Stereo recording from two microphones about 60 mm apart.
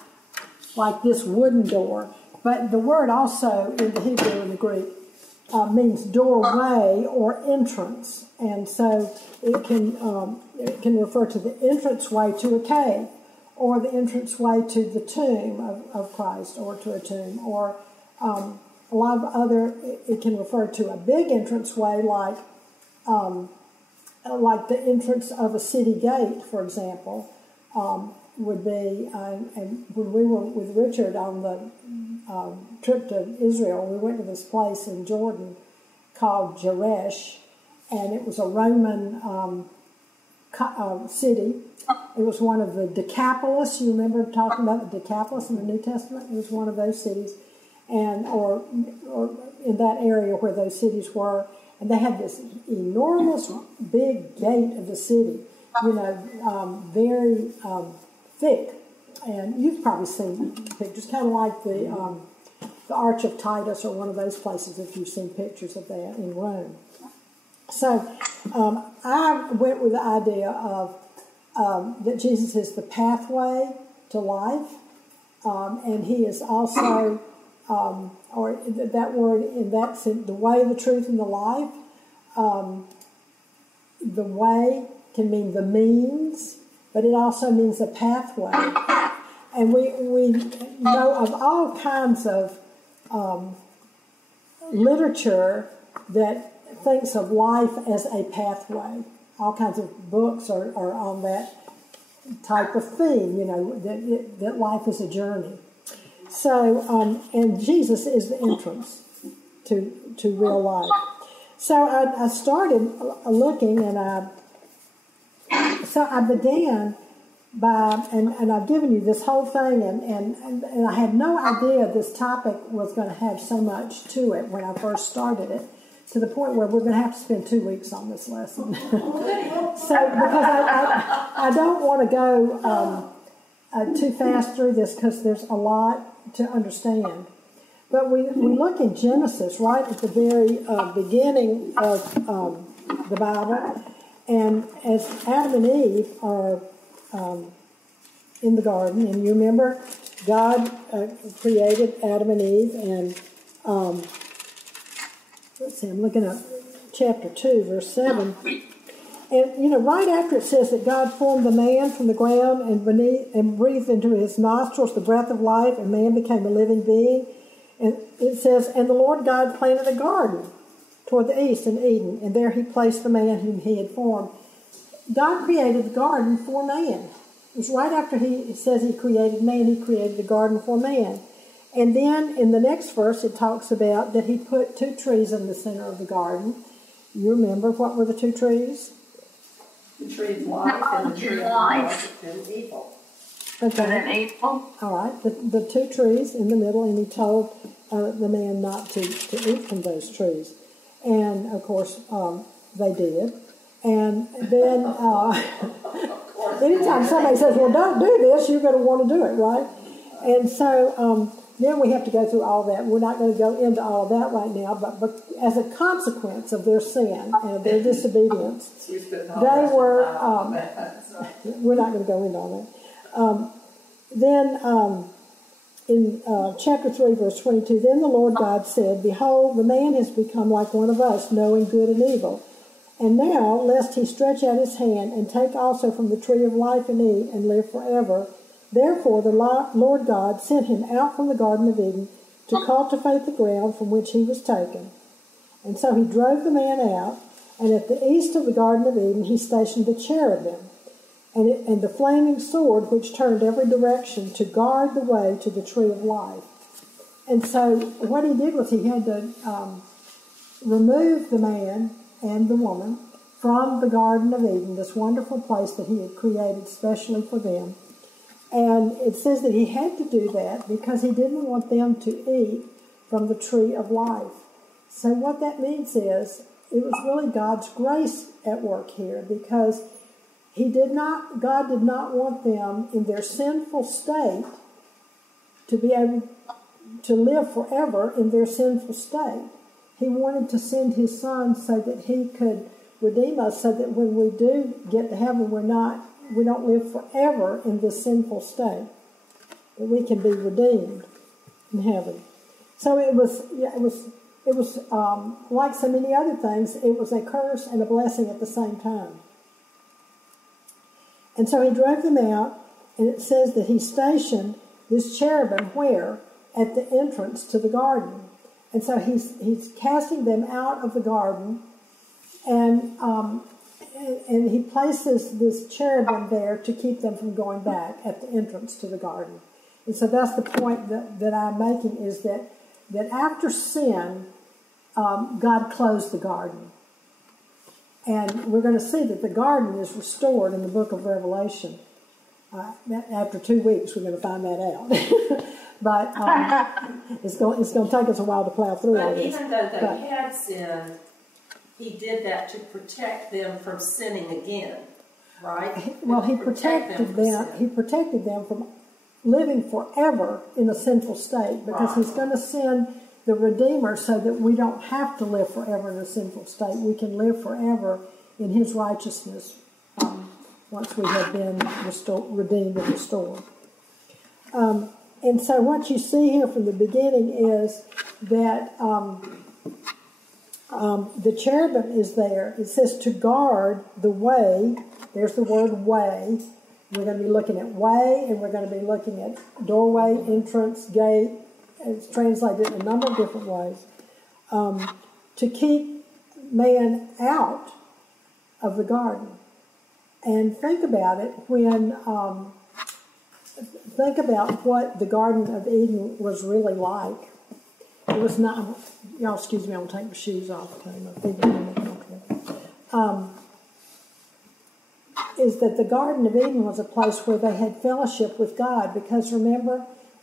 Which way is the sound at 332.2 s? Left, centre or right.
Centre.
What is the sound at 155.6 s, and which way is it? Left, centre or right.
Speech, centre.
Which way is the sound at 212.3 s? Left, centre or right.
Centre.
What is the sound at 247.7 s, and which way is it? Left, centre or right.
A woman's voice, centre.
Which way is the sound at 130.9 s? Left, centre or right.
Left.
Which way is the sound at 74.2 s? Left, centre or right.
Centre.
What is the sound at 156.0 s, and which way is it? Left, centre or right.
Speech, centre.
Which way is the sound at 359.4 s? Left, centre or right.
Centre.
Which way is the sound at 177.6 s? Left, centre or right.
Right.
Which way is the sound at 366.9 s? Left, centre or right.
Centre.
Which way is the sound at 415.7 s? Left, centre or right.
Centre.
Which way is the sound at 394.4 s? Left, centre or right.
Centre.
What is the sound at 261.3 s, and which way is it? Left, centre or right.
A woman's voice, centre.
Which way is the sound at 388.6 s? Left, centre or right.
Centre.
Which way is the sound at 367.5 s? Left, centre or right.
Centre.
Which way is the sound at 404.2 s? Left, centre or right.
Centre.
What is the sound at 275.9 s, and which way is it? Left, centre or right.
Speech, centre.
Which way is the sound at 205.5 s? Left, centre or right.
Centre.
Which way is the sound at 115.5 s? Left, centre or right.
Centre.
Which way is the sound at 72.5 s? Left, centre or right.
Left.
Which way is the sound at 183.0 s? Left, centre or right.
Centre.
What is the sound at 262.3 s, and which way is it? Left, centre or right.
Speech, centre.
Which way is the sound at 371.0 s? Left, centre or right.
Left.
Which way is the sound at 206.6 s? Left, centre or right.
Centre.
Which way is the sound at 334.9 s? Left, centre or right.
Centre.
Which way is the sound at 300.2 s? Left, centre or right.
Centre.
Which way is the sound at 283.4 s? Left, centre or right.
Centre.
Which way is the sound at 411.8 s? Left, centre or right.
Centre.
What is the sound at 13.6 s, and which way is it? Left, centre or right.
Speech, centre.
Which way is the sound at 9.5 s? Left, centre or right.
Right.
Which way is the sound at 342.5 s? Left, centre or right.
Centre.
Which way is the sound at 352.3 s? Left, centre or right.
Left.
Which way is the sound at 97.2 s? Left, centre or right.
Centre.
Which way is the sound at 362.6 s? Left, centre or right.
Centre.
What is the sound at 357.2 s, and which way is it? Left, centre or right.
A woman's voice, right.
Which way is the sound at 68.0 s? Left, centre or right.
Centre.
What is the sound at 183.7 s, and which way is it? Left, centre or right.
Speech, centre.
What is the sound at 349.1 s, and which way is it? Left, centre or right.
A woman's voice, left.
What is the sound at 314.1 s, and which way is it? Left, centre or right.
Speech, left.